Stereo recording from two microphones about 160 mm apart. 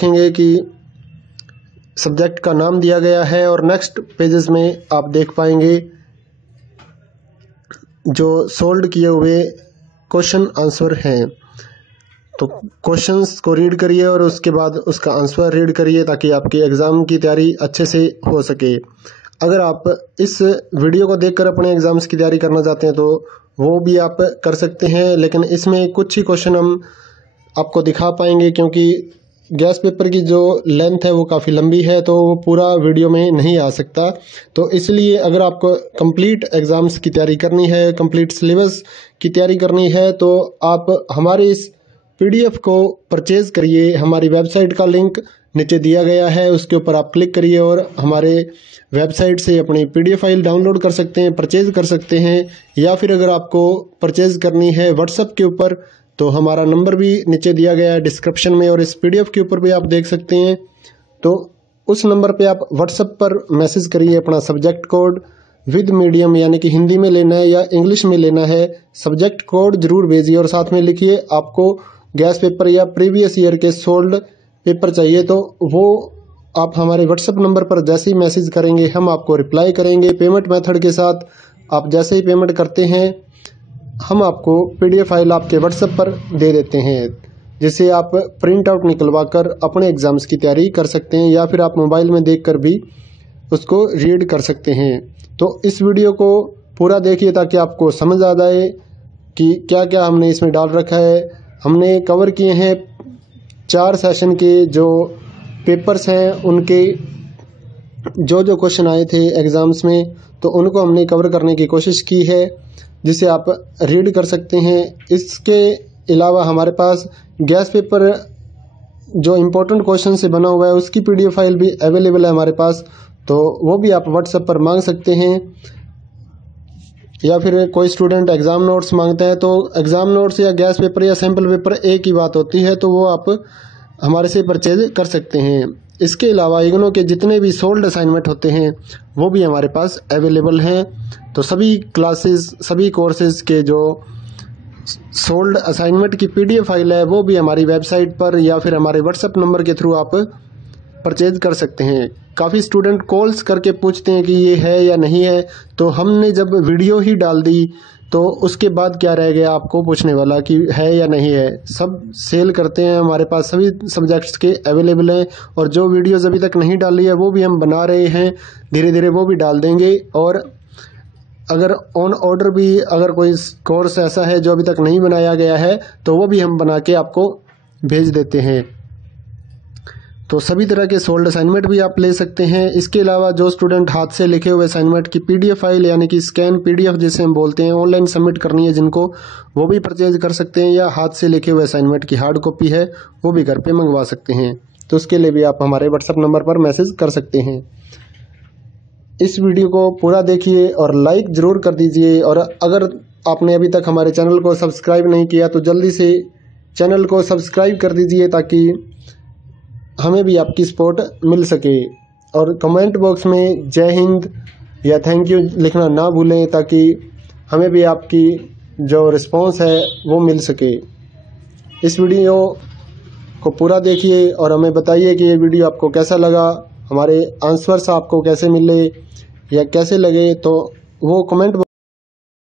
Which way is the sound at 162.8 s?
45° right (ahead or behind).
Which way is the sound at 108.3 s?
25° right (ahead or behind).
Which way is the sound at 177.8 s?
50° right (ahead or behind).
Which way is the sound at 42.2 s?
55° right (ahead or behind).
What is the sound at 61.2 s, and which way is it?
A man's voice, 20° right (ahead or behind).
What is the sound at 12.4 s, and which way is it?
Speech, 65° right (ahead or behind).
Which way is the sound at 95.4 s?
25° right (ahead or behind).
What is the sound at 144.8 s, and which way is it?
A man's voice, 65° right (ahead or behind).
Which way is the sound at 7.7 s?
60° right (ahead or behind).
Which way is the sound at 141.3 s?
35° right (ahead or behind).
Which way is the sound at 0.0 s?
35° right (ahead or behind).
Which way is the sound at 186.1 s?
50° right (ahead or behind).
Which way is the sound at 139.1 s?
40° right (ahead or behind).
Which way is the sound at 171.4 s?
55° right (ahead or behind).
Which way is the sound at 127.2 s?
30° right (ahead or behind).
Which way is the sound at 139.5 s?
50° right (ahead or behind).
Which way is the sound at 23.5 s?
40° right (ahead or behind).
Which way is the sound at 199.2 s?
25° right (ahead or behind).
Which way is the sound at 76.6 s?
30° right (ahead or behind).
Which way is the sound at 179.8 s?
60° right (ahead or behind).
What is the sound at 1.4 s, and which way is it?
Clicking, 40° right (ahead or behind).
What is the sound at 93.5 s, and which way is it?
A man's voice, 30° right (ahead or behind).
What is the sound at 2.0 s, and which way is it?
A man's voice, 50° right (ahead or behind).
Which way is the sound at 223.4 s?
25° right (ahead or behind).